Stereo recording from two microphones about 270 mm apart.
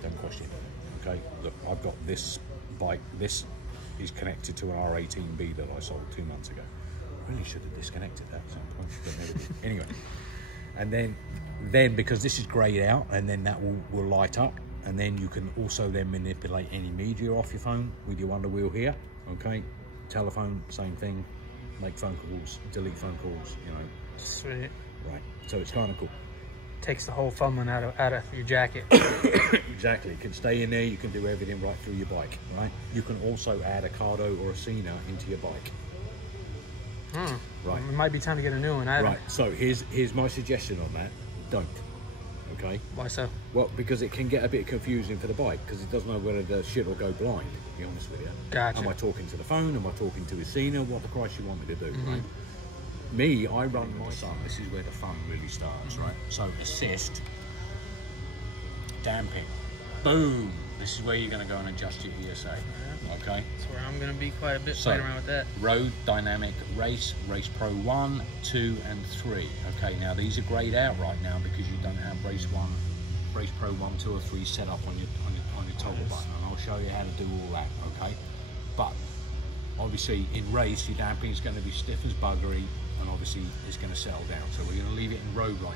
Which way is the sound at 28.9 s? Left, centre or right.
Right.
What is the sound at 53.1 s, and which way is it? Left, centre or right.
Speech, right.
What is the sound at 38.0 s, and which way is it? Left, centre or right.
Speech, centre.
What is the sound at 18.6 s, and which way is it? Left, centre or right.
Speech, right.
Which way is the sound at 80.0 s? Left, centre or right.
Right.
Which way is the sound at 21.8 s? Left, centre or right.
Right.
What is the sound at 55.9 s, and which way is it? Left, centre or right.
Speech, right.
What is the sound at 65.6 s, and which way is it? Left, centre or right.
Speech, centre.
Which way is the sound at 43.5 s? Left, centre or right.
Right.